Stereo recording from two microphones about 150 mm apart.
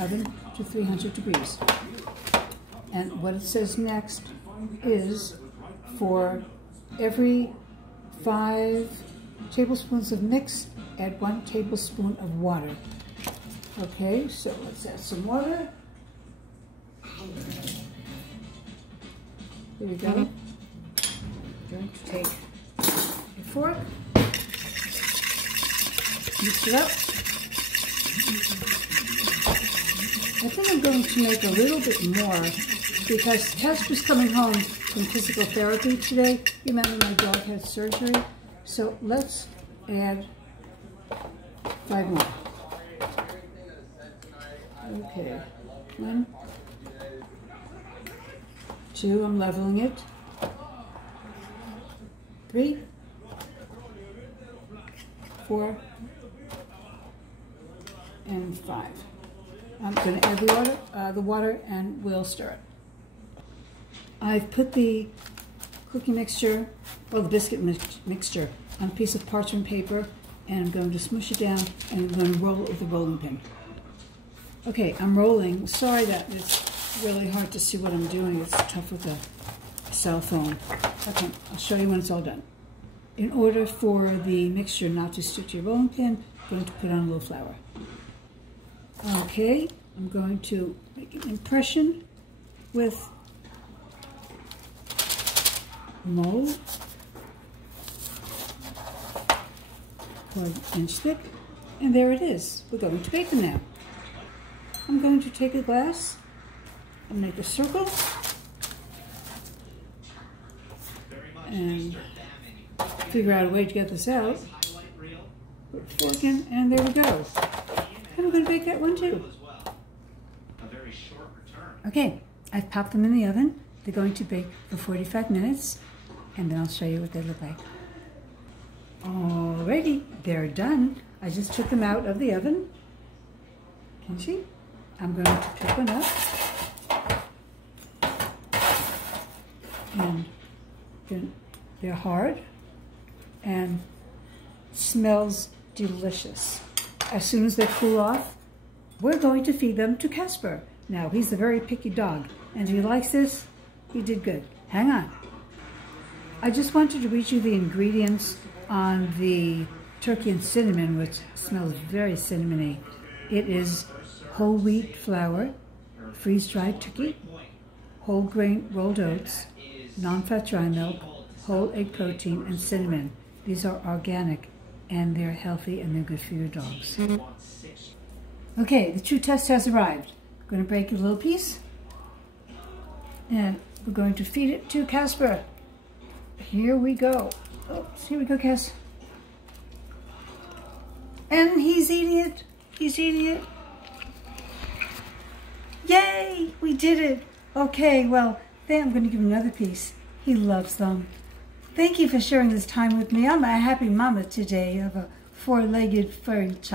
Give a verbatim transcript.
oven to three hundred degrees. And what it says next is for every five tablespoons of mix, add one tablespoon of water. Okay, so let's add some water. Here we go. I'm going to take a fork, mix it up. I think I'm going to make a little bit more because Casper's coming home from physical therapy today. Remember, my dog had surgery. So let's add five more. Okay, one, two, I'm leveling it, three, four, and five. I'm going to add the water, uh, the water, and we'll stir it. I've put the cookie mixture, or the biscuit mix mixture, on a piece of parchment paper, and I'm going to smush it down, and I'm going to roll it with a rolling pin. Okay, I'm rolling. Sorry that it's really hard to see what I'm doing. It's tough with a cell phone. Okay, I'll show you when it's all done. In order for the mixture not to stick to your rolling pin, I'm going to put on a little flour. Okay, I'm going to make an impression with mold, one inch thick, and there it is. We're going to bake them now. I'm going to take a glass and make a circle, and figure out a way to get this out. Put a fork in, and there we go. And we're going to bake that one too. Okay, I've popped them in the oven. They're going to bake for forty-five minutes, and then I'll show you what they look like. Alrighty, they're done. I just took them out of the oven. Can you see? I'm going to pick one up and they're hard and smells delicious. As soon as they cool off, we're going to feed them to Casper. Now, he's a very picky dog, and if he likes this, he did good. Hang on. I just wanted to read you the ingredients on the turkey and cinnamon, which smells very cinnamony. It is whole wheat flour, freeze-dried turkey, whole grain rolled oats, non-fat dry milk, whole egg protein, and cinnamon. These are organic, and they're healthy, and they're good for your dogs. Okay, the true test has arrived. I'm going to break a little piece, and we're going to feed it to Casper. Here we go. Oops, here we go, Cas. And he's eating it. He's eating it. Yay! We did it! Okay, well, then I'm going to give him another piece. He loves them. Thank you for sharing this time with me. I'm a happy mama today of a four-legged furry child.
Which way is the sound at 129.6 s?
5° left (ahead or behind).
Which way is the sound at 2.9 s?
25° left (ahead or behind).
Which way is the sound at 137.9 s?
50° right (ahead or behind).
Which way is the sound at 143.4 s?
15° left (ahead or behind).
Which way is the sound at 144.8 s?
5° left (ahead or behind).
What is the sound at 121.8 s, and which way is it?
A woman's voice, centre (ahead or behind).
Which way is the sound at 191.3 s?
20° left (ahead or behind).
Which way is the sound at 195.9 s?
Centre (ahead or behind).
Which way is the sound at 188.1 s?
15° left (ahead or behind).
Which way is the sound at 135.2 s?
60° right (ahead or behind).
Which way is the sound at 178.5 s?
15° left (ahead or behind).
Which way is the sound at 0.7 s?
25° left (ahead or behind).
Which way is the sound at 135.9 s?
45° right (ahead or behind).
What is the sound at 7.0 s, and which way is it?
A woman's voice, 30° left (ahead or behind).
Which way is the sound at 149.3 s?
10° left (ahead or behind).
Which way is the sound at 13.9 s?
25° left (ahead or behind).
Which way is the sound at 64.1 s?
40° left (ahead or behind).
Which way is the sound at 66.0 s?
40° left (ahead or behind).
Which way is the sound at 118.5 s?
45° left (ahead or behind).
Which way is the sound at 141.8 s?
15° left (ahead or behind).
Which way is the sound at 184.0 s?
20° left (ahead or behind).